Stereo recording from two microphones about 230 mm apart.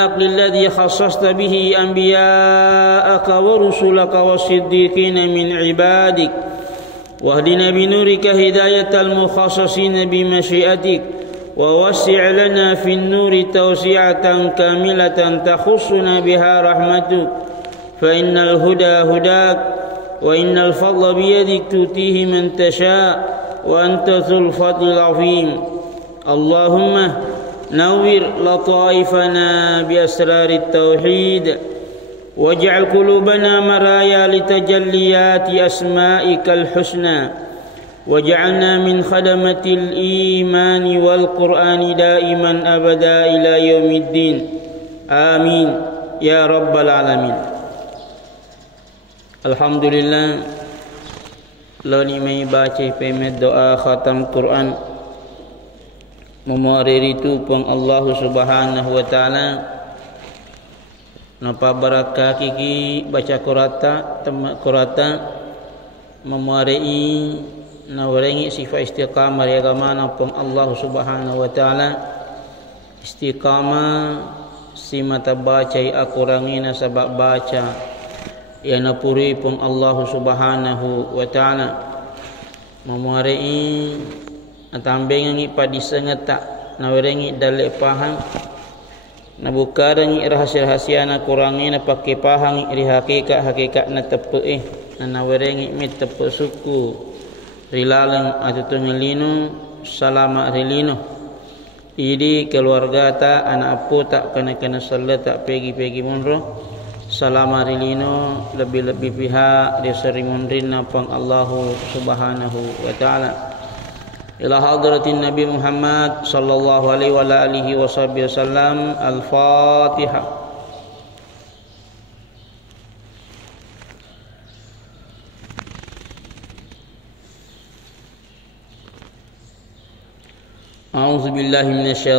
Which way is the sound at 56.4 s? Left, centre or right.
Left.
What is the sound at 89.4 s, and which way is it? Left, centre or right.
A man's voice, left.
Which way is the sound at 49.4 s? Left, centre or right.
Left.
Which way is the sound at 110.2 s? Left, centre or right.
Left.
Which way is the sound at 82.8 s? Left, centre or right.
Left.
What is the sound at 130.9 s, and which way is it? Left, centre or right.
A man's voice, left.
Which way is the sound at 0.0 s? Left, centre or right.
Left.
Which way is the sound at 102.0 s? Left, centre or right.
Left.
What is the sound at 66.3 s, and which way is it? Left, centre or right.
Speech, left.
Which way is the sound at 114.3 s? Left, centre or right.
Left.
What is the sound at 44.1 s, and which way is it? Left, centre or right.
Mantra, left.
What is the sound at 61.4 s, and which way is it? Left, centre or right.
Mantra, left.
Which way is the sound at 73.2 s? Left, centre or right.
Left.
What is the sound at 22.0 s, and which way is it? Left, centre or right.
A man's voice, left.